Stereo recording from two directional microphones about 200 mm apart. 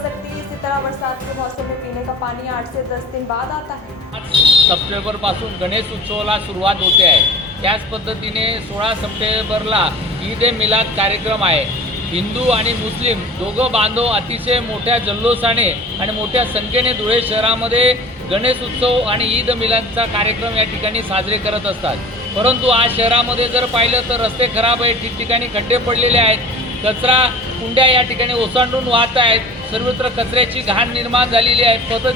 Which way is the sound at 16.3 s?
30° right (ahead or behind).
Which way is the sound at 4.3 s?
30° right (ahead or behind).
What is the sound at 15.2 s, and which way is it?
Speech, 10° right (ahead or behind).